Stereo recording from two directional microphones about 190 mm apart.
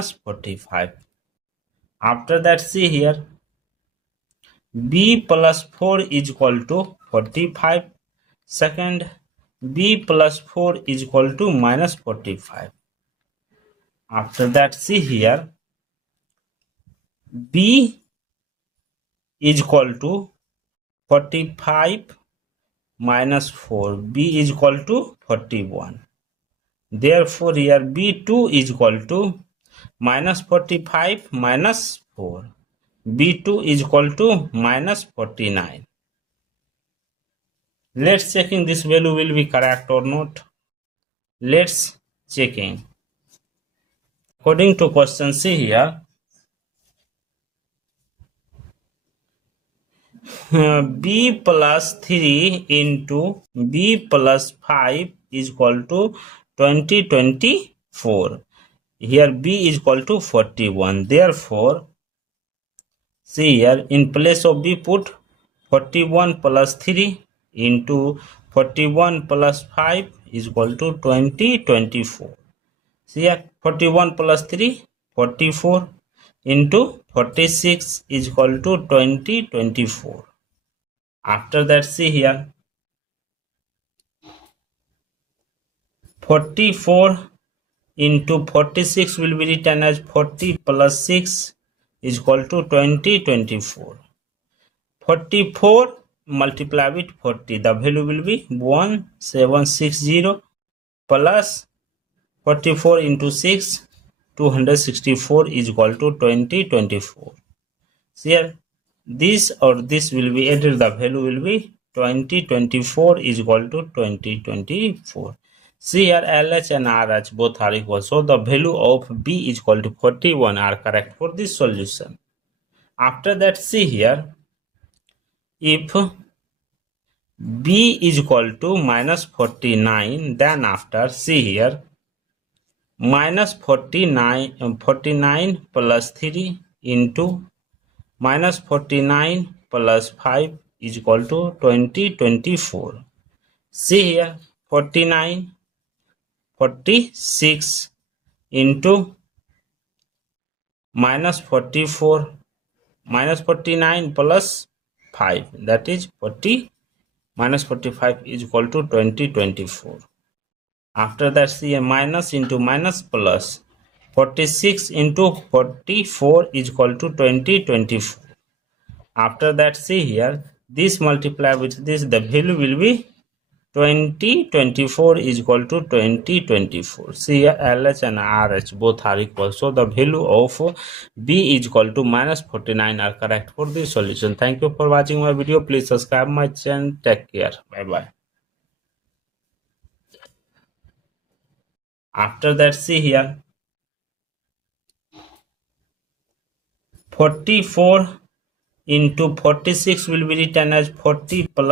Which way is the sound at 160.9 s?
35° right (ahead or behind).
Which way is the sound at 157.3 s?
35° right (ahead or behind).